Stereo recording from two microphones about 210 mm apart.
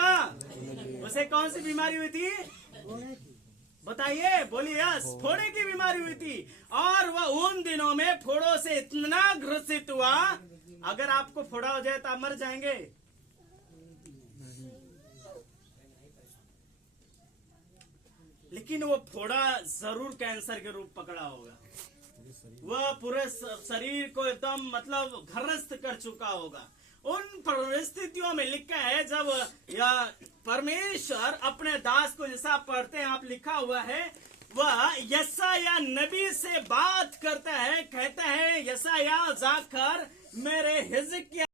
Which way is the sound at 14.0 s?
50° left (ahead or behind).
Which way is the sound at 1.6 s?
10° left (ahead or behind).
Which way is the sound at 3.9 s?
10° left (ahead or behind).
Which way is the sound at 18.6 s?
10° left (ahead or behind).